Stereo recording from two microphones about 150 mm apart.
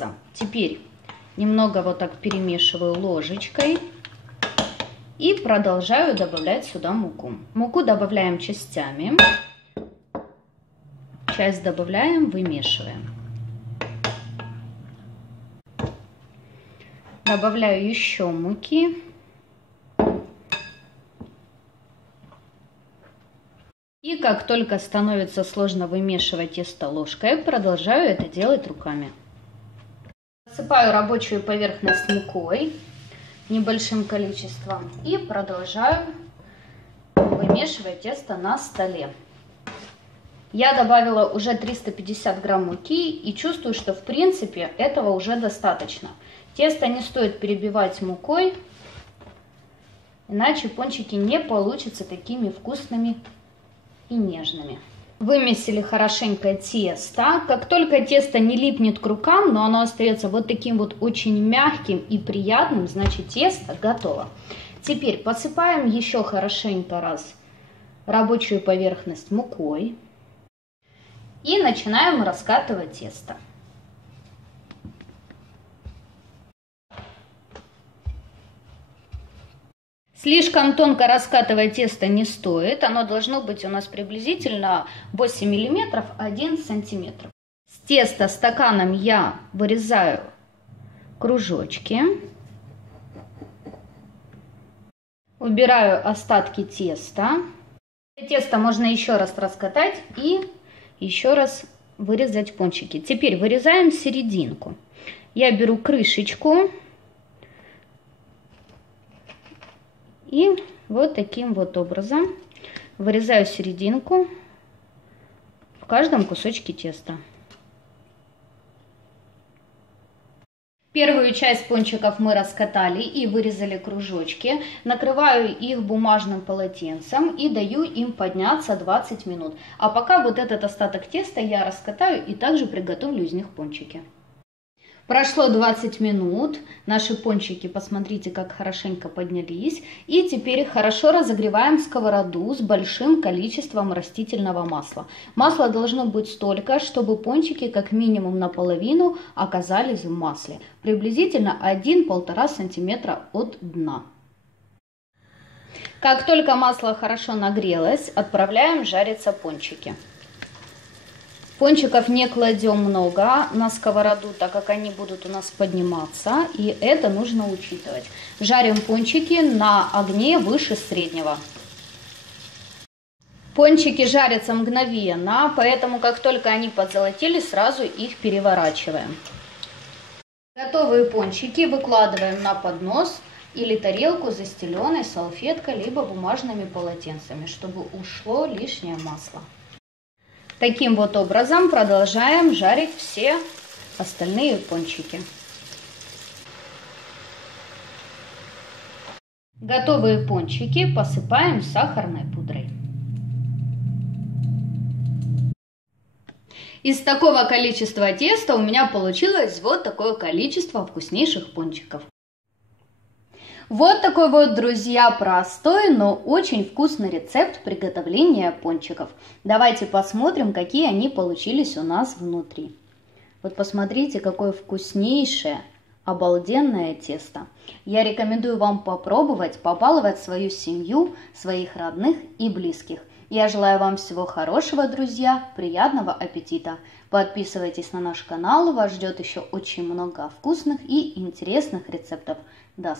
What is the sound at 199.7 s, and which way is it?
A woman's voice, 50° left (ahead or behind).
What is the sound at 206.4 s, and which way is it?
A woman's voice, 45° left (ahead or behind).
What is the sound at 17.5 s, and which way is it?
Speech, 45° left (ahead or behind).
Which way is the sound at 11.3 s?
50° left (ahead or behind).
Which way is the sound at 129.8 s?
50° left (ahead or behind).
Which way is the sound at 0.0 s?
50° left (ahead or behind).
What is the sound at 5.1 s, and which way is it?
Speech, 50° left (ahead or behind).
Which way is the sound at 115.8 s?
50° left (ahead or behind).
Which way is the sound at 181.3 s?
90° right.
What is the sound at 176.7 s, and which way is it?
Speech, 40° left (ahead or behind).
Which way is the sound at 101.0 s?
45° left (ahead or behind).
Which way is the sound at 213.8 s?
15° left (ahead or behind).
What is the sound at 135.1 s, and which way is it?
Speech, 35° left (ahead or behind).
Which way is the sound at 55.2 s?
35° left (ahead or behind).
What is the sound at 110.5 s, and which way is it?
A woman's voice, 50° left (ahead or behind).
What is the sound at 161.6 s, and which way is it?
A woman's voice, 35° left (ahead or behind).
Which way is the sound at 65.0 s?
30° left (ahead or behind).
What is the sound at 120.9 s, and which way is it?
A woman's voice, 55° left (ahead or behind).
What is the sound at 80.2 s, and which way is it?
A woman's voice, 50° left (ahead or behind).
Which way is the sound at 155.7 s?
40° left (ahead or behind).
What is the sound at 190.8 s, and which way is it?
Speech, 50° left (ahead or behind).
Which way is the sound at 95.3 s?
45° left (ahead or behind).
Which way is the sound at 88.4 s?
55° left (ahead or behind).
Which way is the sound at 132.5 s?
50° left (ahead or behind).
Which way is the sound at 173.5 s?
40° left (ahead or behind).